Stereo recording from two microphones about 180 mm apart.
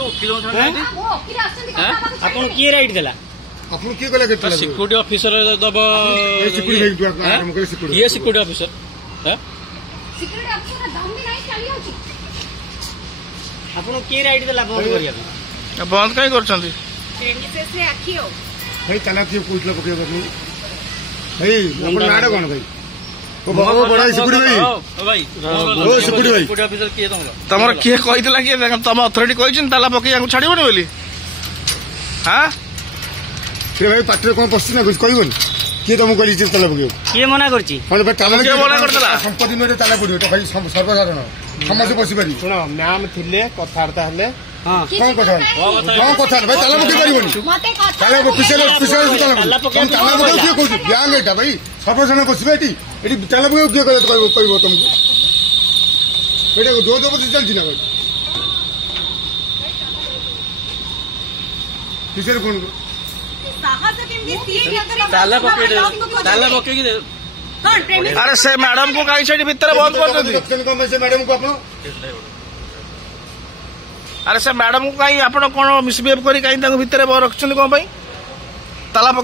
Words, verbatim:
ଆପଣ କିଏ ରାଇଟ୍ ଦେଲା? सिक्यूरीटी ऑफिसर दब ये सिक्यूरीटी ऑफिसर आपन के राइट देला बंद करिया बंद काई करछंती एनएसएस रे आखी हो भाई चला थियो कोइला पके बनी भाई अपन नाड कोन भाई ओ बाबू बड़ा सिक्यूरीटी भाई ओ भाई ओ सिक्यूरीटी भाई सिक्यूरीटी ऑफिसर के तमरा तमरा के कहि देला के तम अथॉरिटी कहिछन ताला पके याकू छाड़िबोनी बोली हां भाई पाटे कौन पश्चिम ना कुछ कहबन किए तुमको कहली ताला पके किए मना करछि हम बे ताला के मना करतला संपत्ति में ताला पड़ियो तो भाई सर्वसाधारण समझ बसी पारी सुनो मैम थिले कथारता हले हां कोन कथा कोन कथा भाई ताला पके परिबनी ताला ऑफिशियल ऑफिशियल ताला पके ताला पके किए कहू ब्यांग एटा भाई सर्वसाधारण बसी बेटी एटी ताला पके किए कहले कहबो कहबो तुमको बेटा को दो दो बजे चल जिना भाई किसे कोन ताला पके ताला पके की अरे से मैडम को कहीं से भीतर बंद कर दे से मैडम को अपन अरे से मैडम को कहीं आपण कोन मिसबिहेव करी कहीं भीतर रखछन कोन भाई ताला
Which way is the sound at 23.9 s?
65° left (ahead or behind).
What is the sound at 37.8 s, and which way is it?
A man's voice, 55° left (ahead or behind).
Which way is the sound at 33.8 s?
70° left (ahead or behind).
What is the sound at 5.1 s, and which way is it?
A man's voice, 45° left (ahead or behind).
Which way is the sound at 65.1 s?
50° right (ahead or behind).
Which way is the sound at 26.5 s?
50° right (ahead or behind).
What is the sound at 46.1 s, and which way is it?
Speech, 70° left (ahead or behind).